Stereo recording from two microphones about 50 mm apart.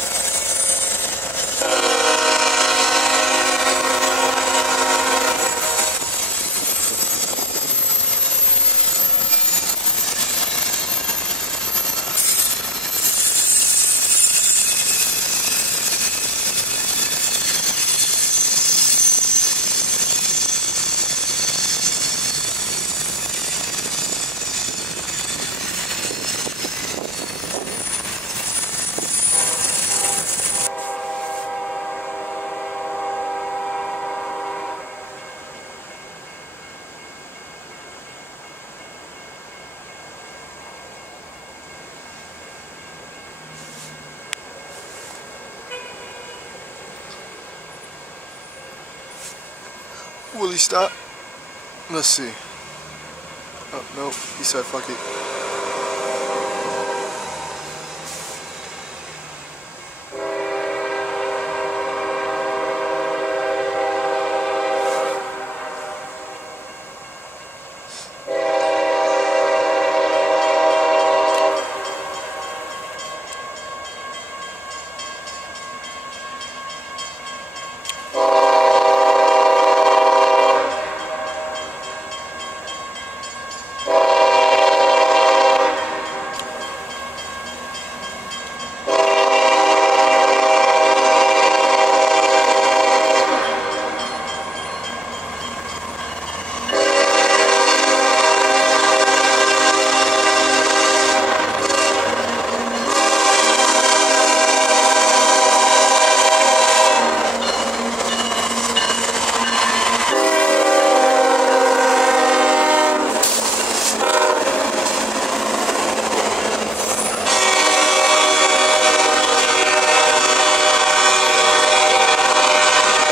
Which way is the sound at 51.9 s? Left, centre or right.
Centre.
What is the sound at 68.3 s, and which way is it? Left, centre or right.
Train, centre.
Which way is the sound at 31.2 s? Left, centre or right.
Left.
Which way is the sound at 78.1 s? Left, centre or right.
Centre.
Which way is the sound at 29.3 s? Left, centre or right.
Left.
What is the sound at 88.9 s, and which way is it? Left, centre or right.
Train, centre.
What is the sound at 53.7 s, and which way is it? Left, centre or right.
Vehicle, centre.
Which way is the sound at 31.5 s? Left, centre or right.
Centre.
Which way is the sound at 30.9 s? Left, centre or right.
Centre.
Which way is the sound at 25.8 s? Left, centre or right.
Centre.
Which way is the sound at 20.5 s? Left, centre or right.
Centre.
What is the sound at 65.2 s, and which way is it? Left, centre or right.
Train, centre.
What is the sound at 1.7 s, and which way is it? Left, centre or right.
Train, centre.